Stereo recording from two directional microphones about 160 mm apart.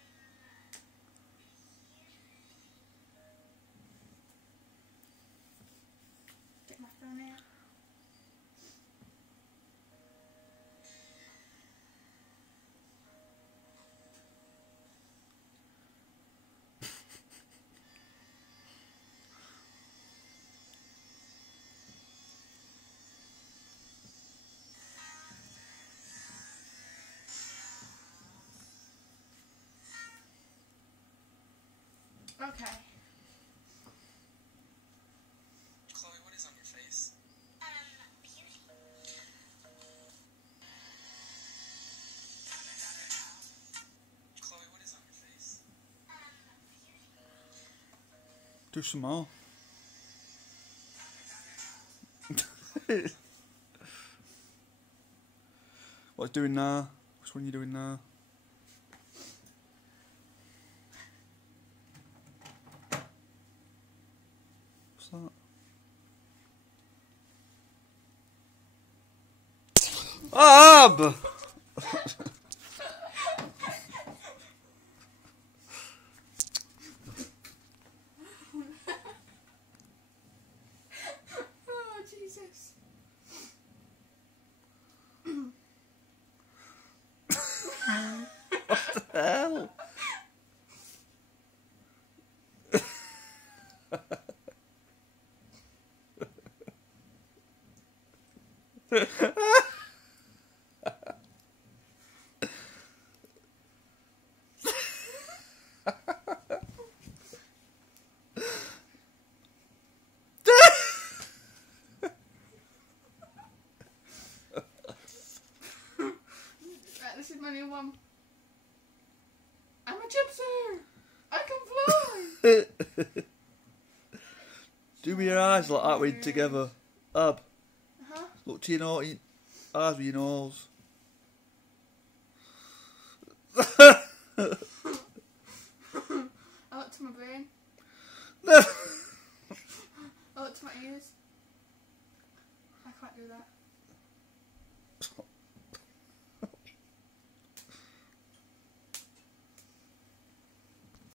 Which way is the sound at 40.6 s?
35° right (ahead or behind).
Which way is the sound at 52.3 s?
5° left (ahead or behind).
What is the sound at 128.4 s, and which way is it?
Speech, 10° left (ahead or behind).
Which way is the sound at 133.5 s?
10° left (ahead or behind).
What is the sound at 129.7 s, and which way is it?
Speech, 10° left (ahead or behind).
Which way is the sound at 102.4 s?
10° left (ahead or behind).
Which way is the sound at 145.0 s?
5° left (ahead or behind).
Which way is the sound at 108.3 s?
10° left (ahead or behind).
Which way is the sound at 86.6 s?
15° left (ahead or behind).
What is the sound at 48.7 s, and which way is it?
Speech, 10° left (ahead or behind).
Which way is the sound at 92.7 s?
10° left (ahead or behind).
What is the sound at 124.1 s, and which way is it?
Speech, 10° left (ahead or behind).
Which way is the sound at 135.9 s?
20° right (ahead or behind).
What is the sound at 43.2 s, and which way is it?
Music, 40° right (ahead or behind).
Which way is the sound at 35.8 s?
35° right (ahead or behind).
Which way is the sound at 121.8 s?
10° left (ahead or behind).